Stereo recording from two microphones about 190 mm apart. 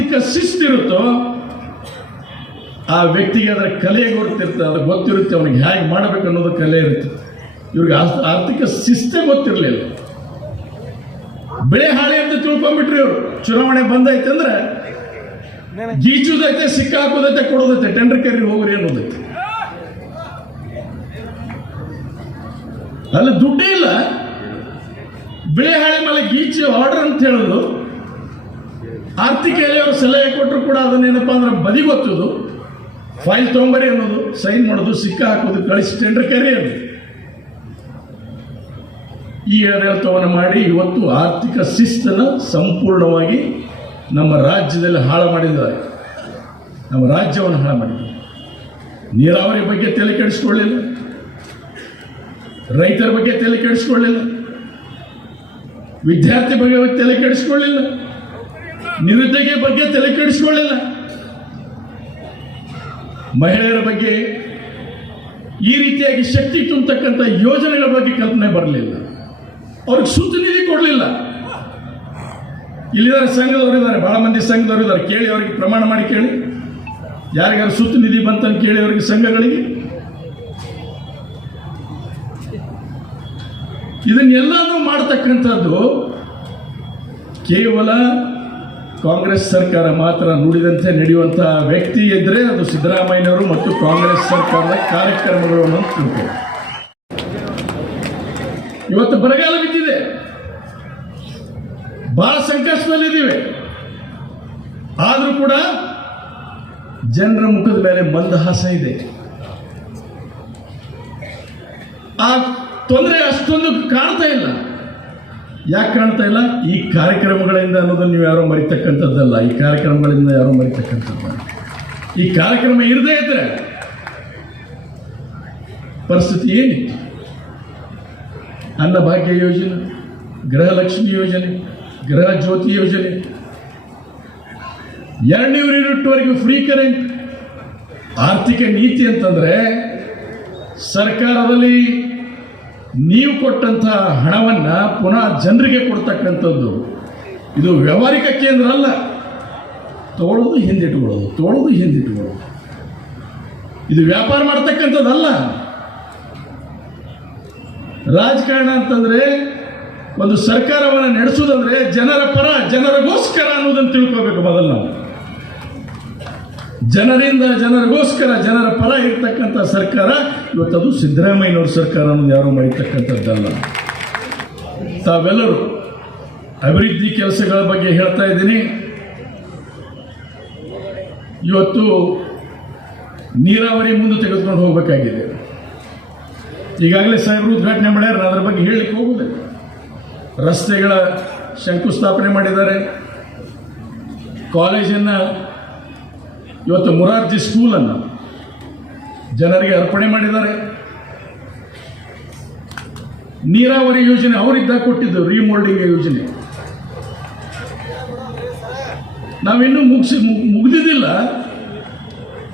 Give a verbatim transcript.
ಶಿಸ್ತಿರುತ್ತೋ ಆ ವ್ಯಕ್ತಿಗೆ ಅದರ ಕಲೆ ಗೊತ್ತಿರ್ತದೆ, ಅದು ಗೊತ್ತಿರುತ್ತೆ, ಅವನಿಗೆ ಹೇಗೆ ಮಾಡಬೇಕು ಅನ್ನೋದು ಕಲೆ ಇರುತ್ತೆ. ಇವ್ರಿಗೆ ಆರ್ಥಿಕ ಶಿಸ್ತೇ ಗೊತ್ತಿರಲಿಲ್ಲ. ಬೆಳೆ ಹಾಳಿ ಅಂತ ತಿಳ್ಕೊಂಡ್ಬಿಟ್ರಿ ಇವರು. ಚುನಾವಣೆ ಬಂದೈತೆ ಅಂದ್ರೆ ಗೀಚುದೈತೆ, ಸಿಕ್ಕ ಹಾಕೋದೈತೆ, ಕೊಡೋದೈತೆ, ಟೆಂಡರ್ ಕರಿ ಹೋಗ್ರಿ ಅನ್ನೋದೈತೆ. ಅಲ್ಲಿ ದುಡ್ಡೇ ಇಲ್ಲ. ಬೆಳೆ ಹಾಳಿ ಮೇಲೆ ಗೀಚಿ ಆರ್ಡರ್ ಅಂತ ಹೇಳೋದು, ಆರ್ಥಿಕ ಇಲಾಖೆಯವರು ಸಲಹೆ ಕೊಟ್ಟರು ಕೂಡ ಅದನ್ನೇನಪ್ಪ ಅಂದ್ರೆ ಬದಿಗೊತ್ತೋದು, ಫೈಲ್ ತೊಗೊಂಬರಿ ಅನ್ನೋದು, ಸೈನ್ ಮಾಡೋದು, ಸಿಕ್ಕ ಹಾಕೋದು, ಕಳಿಸಿ ಟೆಂಡರ್ ಕರಿ ಅನ್ನೋದು. ಈ ಆಡಳಿತವನ್ನು ಮಾಡಿ ಇವತ್ತು ಆರ್ಥಿಕ ಶಿಸ್ತನ್ನು ಸಂಪೂರ್ಣವಾಗಿ ನಮ್ಮ ರಾಜ್ಯದಲ್ಲಿ ಹಾಳು ಮಾಡಿದ್ದಾರೆ. ನಮ್ಮ ರಾಜ್ಯವನ್ನು ಹಾಳು ಮಾಡಿದ್ದಾರೆ. ನೀರಾವರಿ ಬಗ್ಗೆ ತಲೆ ಕೆಡಿಸ್ಕೊಳ್ಳಿಲ್ಲ, ರೈತರ ಬಗ್ಗೆ ತಲೆ ಕೆಡಿಸ್ಕೊಳ್ಳಿಲ್ಲ, ವಿದ್ಯಾರ್ಥಿ ಬಗ್ಗೆ ತಲೆ ಕೆಡಿಸ್ಕೊಳ್ಳಿಲ್ಲ, ನಿರುದ್ಯೋಗ ಬಗ್ಗೆ ತಲೆ ಕೆಡಿಸ್ಕೊಳ್ಳಿಲ್ಲ, ಮಹಿಳೆಯರ ಬಗ್ಗೆ ಈ ರೀತಿಯಾಗಿ ಶಕ್ತಿ ತುಂಬತಕ್ಕಂಥ ಯೋಜನೆಗಳ ಬಗ್ಗೆ ಕಲ್ಪನೆ ಬರಲಿಲ್ಲ. ಅವ್ರಿಗೆ ಸುತ್ತ ನಿಧಿ ಕೊಡಲಿಲ್ಲ. ಇಲ್ಲಿದ್ದಾರೆ, ಸಂಘದವರು ಇದ್ದಾರೆ, ಬಹಳ ಮಂದಿ ಸಂಘದವರು ಇದ್ದಾರೆ. ಕೇಳಿ, ಅವರಿಗೆ ಪ್ರಮಾಣ ಮಾಡಿ ಕೇಳಿ, ಯಾರಿಗಾರು ಸುತ್ತ ನಿಧಿ ಬಂತಂತ ಕೇಳಿ ಅವರಿಗೆ, ಸಂಘಗಳಿಗೆ. ಇದನ್ನೆಲ್ಲನೂ ಮಾಡತಕ್ಕಂಥದ್ದು ಕೇವಲ ಕಾಂಗ್ರೆಸ್ ಸರ್ಕಾರ ಮಾತ್ರ ನುಡಿದಂತೆ ನಡೆಯುವಂತಹ ವ್ಯಕ್ತಿ ಇದ್ದರೆ ಅದು ಸಿದ್ದರಾಮಯ್ಯನವರು ಮತ್ತು ಕಾಂಗ್ರೆಸ್ ಸರ್ಕಾರದ ಕಾರ್ಯಕ್ರಮಗಳನ್ನು ತಿಳ್ಕೊ. ಇವತ್ತು ಬರಗಾಲ ಬಿದ್ದಿದೆ, ಬಹಳ ಸಂಕಷ್ಟದಲ್ಲಿದ್ದೀವಿ. ಆದರೂ ಕೂಡ ಜನರ ಮುಖದ ಮೇಲೆ ಮಂದಹಾಸ ಇದೆ. ಆ ತೊಂದರೆ ಅಷ್ಟೊಂದು ಕಾಣ್ತಾ ಇಲ್ಲ. ಯಾಕೆ ಕಾಣ್ತಾ ಇಲ್ಲ? ಈ ಕಾರ್ಯಕ್ರಮಗಳಿಂದ ಅನ್ನೋದನ್ನು ನೀವು ಯಾರೋ ಮರಿತಕ್ಕಂಥದ್ದಲ್ಲ. ಈ ಕಾರ್ಯಕ್ರಮಗಳಿಂದ ಯಾರೋ ಮರಿತಕ್ಕಂಥದ್ದಲ್ಲ. ಈ ಕಾರ್ಯಕ್ರಮ ಇರದೇ ಇದ್ರೆ ಪರಿಸ್ಥಿತಿ ಏನಿತ್ತು? ಅನ್ನಭಾಗ್ಯ ಯೋಜನೆ, ಗೃಹಲಕ್ಷ್ಮಿ ಯೋಜನೆ, ಗೃಹ ಜ್ಯೋತಿ ಯೋಜನೆ, ಎರಡ್ನೂರು ಯೂನಿಟ್ವರೆಗೂ ಫ್ರೀ ಕರೆಂಟ್. ಆರ್ಥಿಕ ನೀತಿ ಅಂತಂದ್ರೆ ಸರ್ಕಾರದಲ್ಲಿ ನೀವು ಕೊಟ್ಟಂತಹ ಹಣವನ್ನು ಪುನಃ ಜನರಿಗೆ ಕೊಡ್ತಕ್ಕಂಥದ್ದು. ಇದು ವ್ಯಾವಹಾರಿಕ ಕೇಂದ್ರ ಅಲ್ಲ. ತಗೊಳ್ಳೋದು ಹಿಂದಿಟ್ಕೊಳ್ಳೋದು, ತಗೊಳ್ಳೋದು ಹಿಂದಿಟ್ಕೊಳ್ಳೋದು. ಇದು ವ್ಯಾಪಾರ ಮಾಡ್ತಕ್ಕಂಥದ್ದಲ್ಲ. ರಾಜಕಾರಣ ಅಂತಂದ್ರೆ ಒಂದು ಸರ್ಕಾರವನ್ನು ನಡೆಸೋದಂದ್ರೆ ಜನರ ಪರ, ಜನರಿಗೋಸ್ಕರ ಅನ್ನೋದನ್ನು ತಿಳ್ಕೋಬೇಕು ಮೊದಲು ನಾವು. ಜನರಿಂದ, ಜನರಿಗೋಸ್ಕರ, ಜನರ ಪರ ಇರ್ತಕ್ಕಂಥ ಸರ್ಕಾರ ಇವತ್ತದು ಸಿದ್ದರಾಮಯ್ಯನವ್ರ ಸರ್ಕಾರ ಅನ್ನೋದು ಯಾರು ಮರಿತಕ್ಕಂಥದ್ದಲ್ಲ. ತಾವೆಲ್ಲರೂ ಅಭಿವೃದ್ಧಿ ಕೆಲಸಗಳ ಬಗ್ಗೆ ಹೇಳ್ತಾ ಇದ್ದೀನಿ. ಇವತ್ತು ನೀರಾವರಿ ಮುಂದೆ ತೆಗೆದುಕೊಂಡು ಹೋಗಬೇಕಾಗಿದೆ. ಈಗಾಗಲೇ ಸಾಹೇಬರು ಉದ್ಘಾಟನೆ ಮಾಡ್ಯಾರ, ಅದರ ಬಗ್ಗೆ ಹೇಳಲಿಕ್ಕೆ ಹೋಗುದಿಲ್ಲ. ರಸ್ತೆಗಳ ಶಂಕುಸ್ಥಾಪನೆ ಮಾಡಿದ್ದಾರೆ. ಕಾಲೇಜನ್ನು ಇವತ್ತು ಮೊರಾರ್ಜಿ ಸ್ಕೂಲನ್ನು ಜನರಿಗೆ ಅರ್ಪಣೆ ಮಾಡಿದ್ದಾರೆ. ನೀರಾವರಿ ಯೋಜನೆ ಅವರಿದ್ದಾಗ ಕೊಟ್ಟಿದ್ದು, ರಿಮೋಲ್ಡಿಂಗ್ ಯೋಜನೆ ನಾವಿನ್ನೂ ಮುಗಿಸಿ ಮುಗಿದಿದ್ದಿಲ್ಲ.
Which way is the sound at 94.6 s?
20° right (ahead or behind).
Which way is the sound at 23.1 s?
20° right (ahead or behind).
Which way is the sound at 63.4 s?
20° right (ahead or behind).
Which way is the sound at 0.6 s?
25° right (ahead or behind).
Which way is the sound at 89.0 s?
20° right (ahead or behind).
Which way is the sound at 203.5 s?
20° right (ahead or behind).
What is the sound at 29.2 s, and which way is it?
A man's voice, 25° right (ahead or behind).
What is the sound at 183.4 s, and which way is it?
A man's voice, 25° right (ahead or behind).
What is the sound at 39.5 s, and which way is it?
A man's voice, 20° right (ahead or behind).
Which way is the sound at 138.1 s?
25° right (ahead or behind).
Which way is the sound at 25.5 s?
25° right (ahead or behind).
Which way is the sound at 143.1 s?
25° right (ahead or behind).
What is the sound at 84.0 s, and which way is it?
A man's voice, 25° right (ahead or behind).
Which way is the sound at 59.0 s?
25° right (ahead or behind).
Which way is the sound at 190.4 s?
20° right (ahead or behind).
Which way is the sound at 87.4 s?
25° right (ahead or behind).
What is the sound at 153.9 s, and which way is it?
A man's voice, 25° right (ahead or behind).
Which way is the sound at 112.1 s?
25° right (ahead or behind).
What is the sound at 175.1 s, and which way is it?
A man's voice, 20° right (ahead or behind).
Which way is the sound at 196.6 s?
20° right (ahead or behind).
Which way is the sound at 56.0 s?
25° right (ahead or behind).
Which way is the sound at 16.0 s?
25° right (ahead or behind).